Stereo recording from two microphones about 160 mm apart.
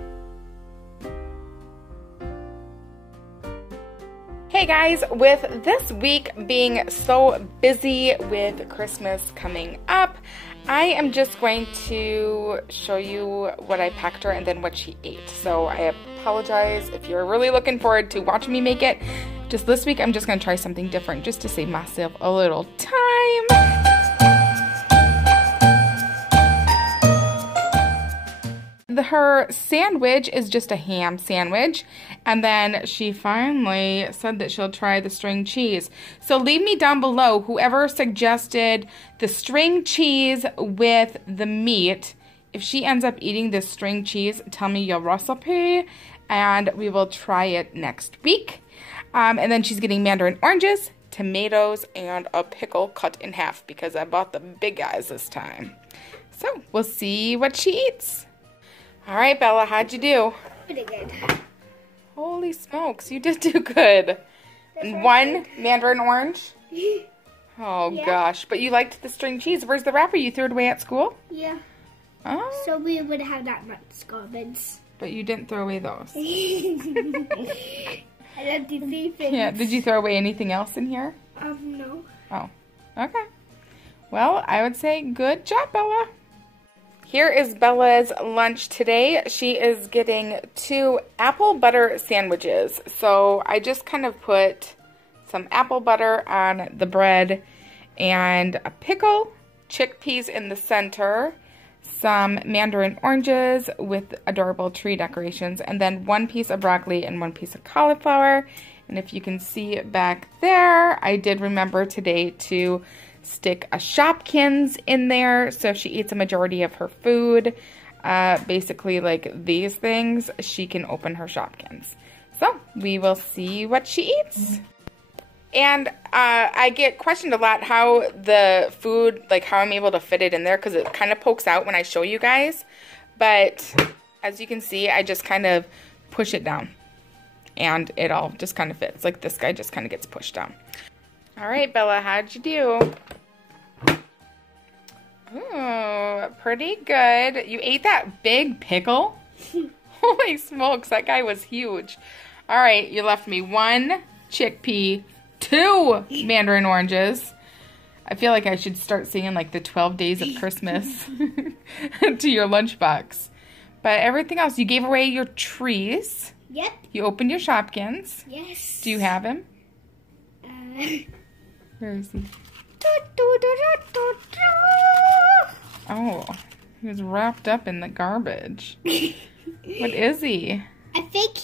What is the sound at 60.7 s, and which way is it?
Speech, 60° right (ahead or behind).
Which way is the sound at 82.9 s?
5° right (ahead or behind).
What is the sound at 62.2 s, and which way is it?
Speech, centre (ahead or behind).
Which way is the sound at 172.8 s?
50° right (ahead or behind).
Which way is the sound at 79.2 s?
5° right (ahead or behind).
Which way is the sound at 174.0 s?
45° right (ahead or behind).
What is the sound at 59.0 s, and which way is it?
Speech, centre (ahead or behind).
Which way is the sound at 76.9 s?
Centre (ahead or behind).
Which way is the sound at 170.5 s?
45° right (ahead or behind).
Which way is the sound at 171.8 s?
Centre (ahead or behind).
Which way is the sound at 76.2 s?
55° right (ahead or behind).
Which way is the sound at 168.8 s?
Centre (ahead or behind).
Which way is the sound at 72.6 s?
60° right (ahead or behind).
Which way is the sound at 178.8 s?
50° right (ahead or behind).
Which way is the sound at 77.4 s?
60° right (ahead or behind).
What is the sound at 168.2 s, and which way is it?
Speech, 45° right (ahead or behind).